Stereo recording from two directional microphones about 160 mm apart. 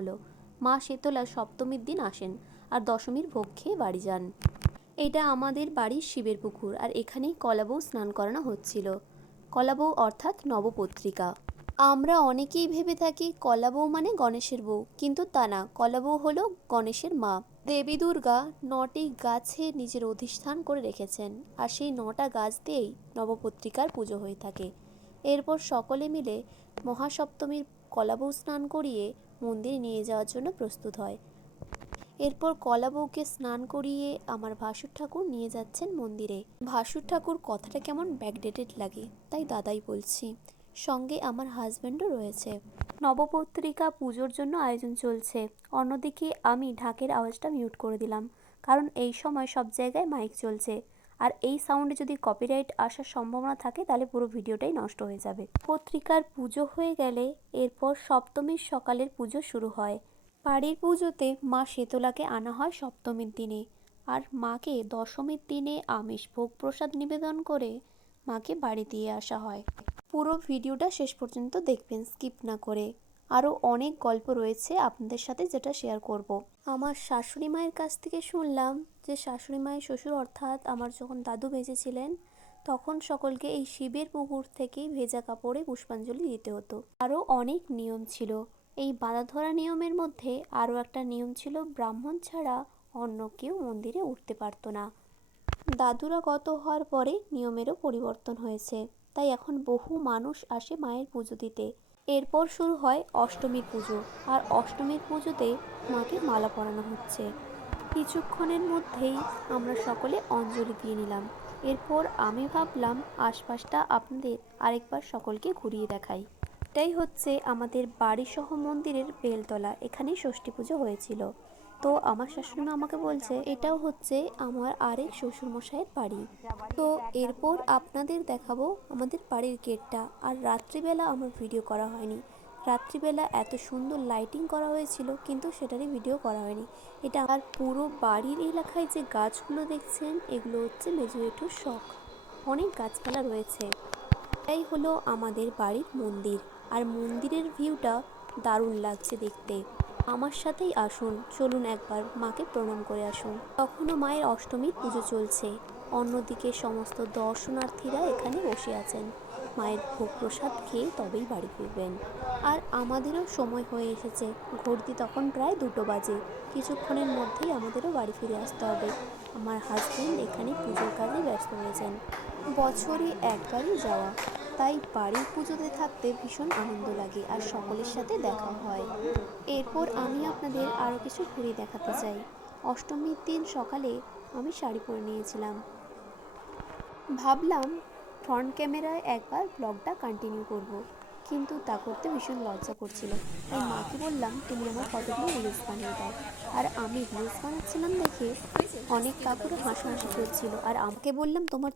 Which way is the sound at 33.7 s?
35° right (ahead or behind).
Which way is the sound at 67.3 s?
25° right (ahead or behind).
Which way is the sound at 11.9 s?
40° right (ahead or behind).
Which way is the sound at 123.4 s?
45° right (ahead or behind).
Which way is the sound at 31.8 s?
40° right (ahead or behind).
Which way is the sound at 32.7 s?
35° right (ahead or behind).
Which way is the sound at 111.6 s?
35° right (ahead or behind).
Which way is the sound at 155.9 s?
35° right (ahead or behind).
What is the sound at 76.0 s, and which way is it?
Speech, 25° right (ahead or behind).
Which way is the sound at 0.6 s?
30° right (ahead or behind).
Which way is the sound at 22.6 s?
40° right (ahead or behind).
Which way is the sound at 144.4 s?
45° right (ahead or behind).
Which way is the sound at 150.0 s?
40° right (ahead or behind).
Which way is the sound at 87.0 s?
30° right (ahead or behind).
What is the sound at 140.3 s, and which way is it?
Speech, 40° right (ahead or behind).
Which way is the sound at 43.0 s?
30° right (ahead or behind).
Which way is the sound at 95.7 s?
40° right (ahead or behind).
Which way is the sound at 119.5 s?
30° right (ahead or behind).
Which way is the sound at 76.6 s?
45° right (ahead or behind).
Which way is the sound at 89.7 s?
25° right (ahead or behind).